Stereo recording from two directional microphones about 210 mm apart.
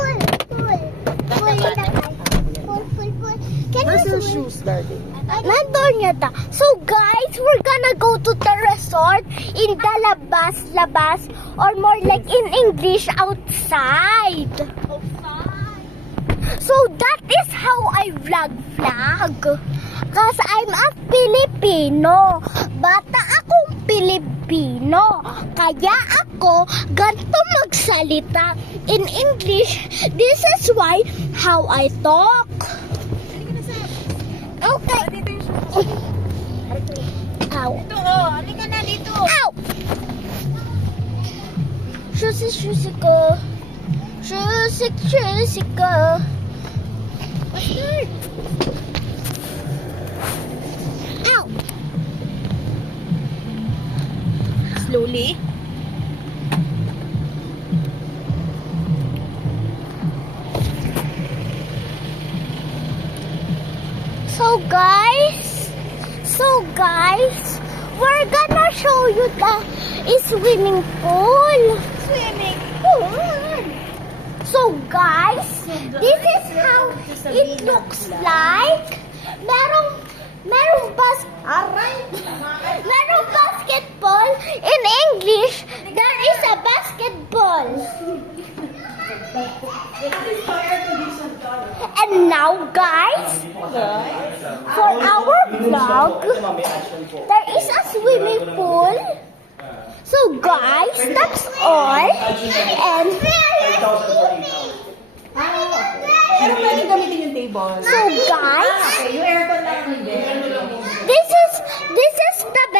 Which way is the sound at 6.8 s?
25° left (ahead or behind).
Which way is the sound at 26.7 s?
Centre (ahead or behind).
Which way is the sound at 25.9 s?
15° right (ahead or behind).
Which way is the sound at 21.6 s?
Centre (ahead or behind).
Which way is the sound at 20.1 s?
10° left (ahead or behind).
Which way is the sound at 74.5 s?
Centre (ahead or behind).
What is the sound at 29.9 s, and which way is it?
A child's voice, 25° right (ahead or behind).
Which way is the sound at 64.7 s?
5° left (ahead or behind).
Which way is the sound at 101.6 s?
10° right (ahead or behind).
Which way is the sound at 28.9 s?
20° right (ahead or behind).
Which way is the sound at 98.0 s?
15° right (ahead or behind).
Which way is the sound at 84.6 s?
Centre (ahead or behind).